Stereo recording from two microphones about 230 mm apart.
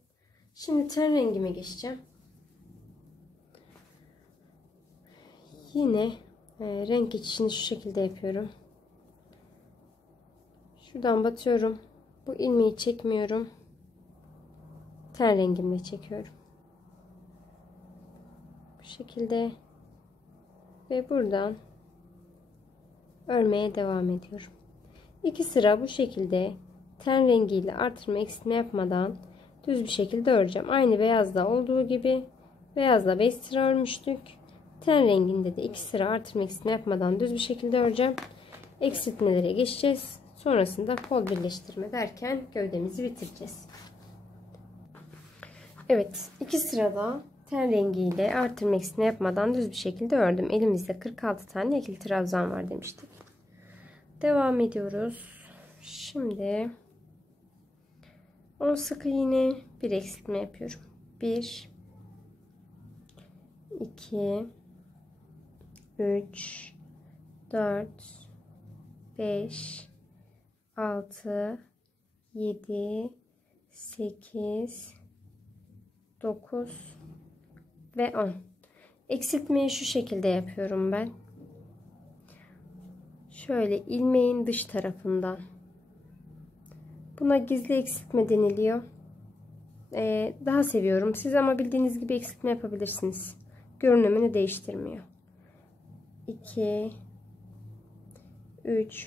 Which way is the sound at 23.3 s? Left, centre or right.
Left.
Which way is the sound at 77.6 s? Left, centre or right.
Centre.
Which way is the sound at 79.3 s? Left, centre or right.
Centre.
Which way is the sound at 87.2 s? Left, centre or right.
Centre.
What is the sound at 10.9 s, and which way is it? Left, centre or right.
Speech, centre.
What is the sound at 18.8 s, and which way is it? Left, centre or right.
A woman's voice, centre.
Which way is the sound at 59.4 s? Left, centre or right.
Centre.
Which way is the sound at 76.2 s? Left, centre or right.
Centre.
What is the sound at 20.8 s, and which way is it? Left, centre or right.
A woman's voice, centre.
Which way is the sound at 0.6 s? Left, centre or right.
Centre.